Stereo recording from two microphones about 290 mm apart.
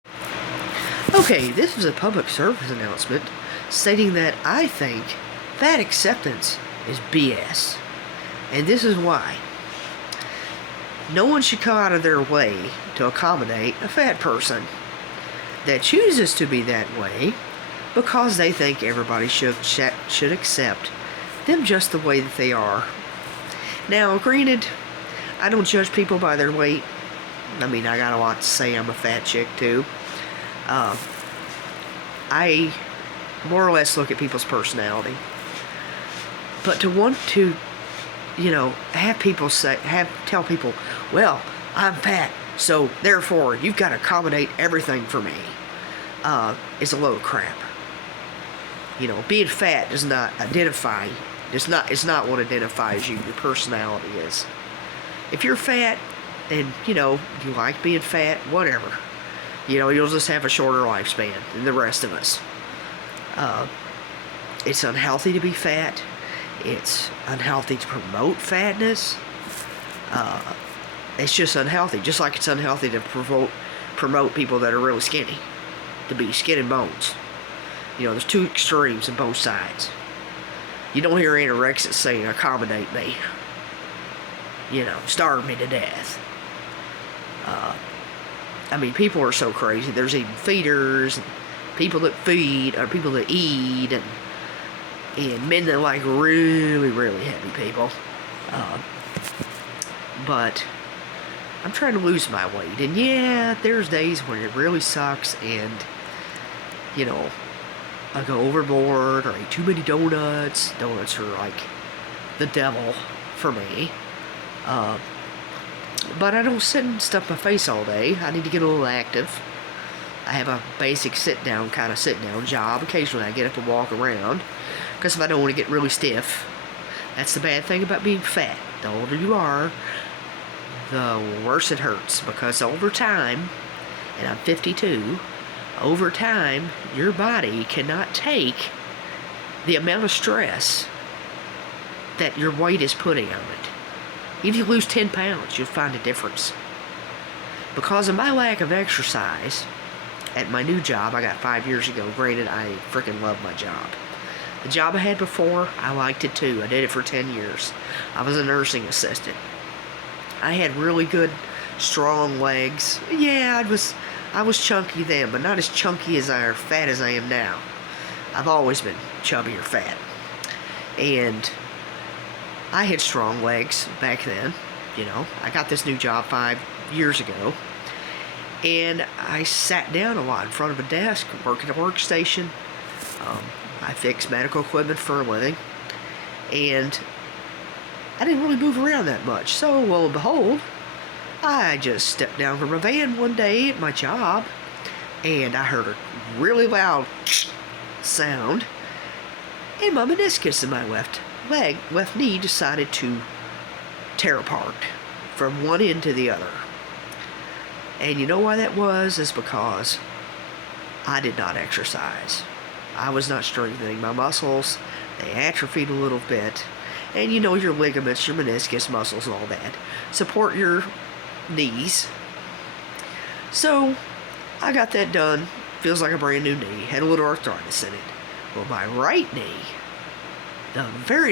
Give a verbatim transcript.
Okay, this was a public service announcement stating that I think that acceptance is B S. And this is why. No one should come out of their way to accommodate a fat person that chooses to be that way because they think everybody should, should accept them just the way that they are. Now, granted, I don't judge people by their weight. I mean, I got a lot to say. I'm a fat chick, too. Uh, I more or less look at people's personality. But to want to, you know, have people say, have tell people, well, I'm fat, so therefore you've got to accommodate everything for me, uh, is a load of crap. You know, being fat does not identify, does not, it's not what identifies you. Your personality is. If you're fat, and, you know, you like being fat, whatever. You know, you'll just have a shorter lifespan than the rest of us. Uh, it's unhealthy to be fat. It's unhealthy to promote fatness. Uh, it's just unhealthy. Just like it's unhealthy to promote, promote people that are really skinny. To be skin and bones. You know, there's two extremes on both sides. You don't hear anorexics saying, accommodate me. You know, starve me to death. Uh, I mean, people are so crazy. There's even feeders, and people that feed, or people that eat, and and men that like really, really heavy people. Uh, but I'm trying to lose my weight, and yeah, there's days when it really sucks, and you know, I go overboard, or eat too many donuts. Donuts are like the devil for me. Uh, but I don't sit and stuff my face all day. I need to get a little active. I have a basic sit-down, kind of sit-down job. Occasionally I get up and walk around, because if I don't want to get really stiff, that's the bad thing about being fat. The older you are, the worse it hurts, because over time, and I'm fifty-two, over time, your body cannot take the amount of stress that your weight is putting on it. If you lose ten pounds, you'll find a difference. Because of my lack of exercise, at my new job I got five years ago, granted, I freaking love my job. The job I had before, I liked it too. I did it for ten years. I was a nursing assistant. I had really good, strong legs. Yeah, I was, I was chunky then, but not as chunky as I, or fat as I am now. I've always been chubby or fat. And I had strong legs back then, you know. I got this new job five years ago, and I sat down a lot in front of a desk, working at a workstation. Um, I fix medical equipment for a living, and I didn't really move around that much. So, lo and behold, I just stepped down from a van one day at my job, and I heard a really loud sound, and my meniscus in my left leg, left knee decided to tear apart from one end to the other. And you know why that was? Is because I did not exercise. I was not strengthening my muscles. They atrophied a little bit. And you know, your ligaments, your meniscus, muscles, and all that support your knees. So I got that done. Feels like a brand new knee. Had a little arthritis in it. Well, my right knee, the very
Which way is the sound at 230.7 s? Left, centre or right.
Right.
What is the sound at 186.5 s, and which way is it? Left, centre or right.
Speech, right.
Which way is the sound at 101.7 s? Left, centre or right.
Right.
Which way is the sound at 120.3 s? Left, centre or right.
Right.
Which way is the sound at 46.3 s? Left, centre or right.
Right.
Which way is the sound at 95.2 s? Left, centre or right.
Right.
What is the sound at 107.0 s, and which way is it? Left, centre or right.
Speech, right.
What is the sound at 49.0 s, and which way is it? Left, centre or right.
Speech, right.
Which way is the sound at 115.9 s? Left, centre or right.
Right.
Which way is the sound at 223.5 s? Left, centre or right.
Right.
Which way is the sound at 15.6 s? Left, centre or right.
Right.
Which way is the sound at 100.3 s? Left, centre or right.
Right.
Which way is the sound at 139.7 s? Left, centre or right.
Right.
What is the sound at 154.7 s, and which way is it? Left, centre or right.
Speech, right.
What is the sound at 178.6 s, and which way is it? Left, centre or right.
Speech, right.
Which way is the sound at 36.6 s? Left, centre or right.
Right.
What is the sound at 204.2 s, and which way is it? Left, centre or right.
Speech, right.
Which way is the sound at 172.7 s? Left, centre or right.
Right.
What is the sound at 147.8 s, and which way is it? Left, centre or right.
Speech, right.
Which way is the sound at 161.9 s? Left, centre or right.
Right.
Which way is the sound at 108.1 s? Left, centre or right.
Right.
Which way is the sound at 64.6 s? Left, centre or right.
Right.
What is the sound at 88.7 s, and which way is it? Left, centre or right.
Speech, right.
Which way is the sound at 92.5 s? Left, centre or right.
Right.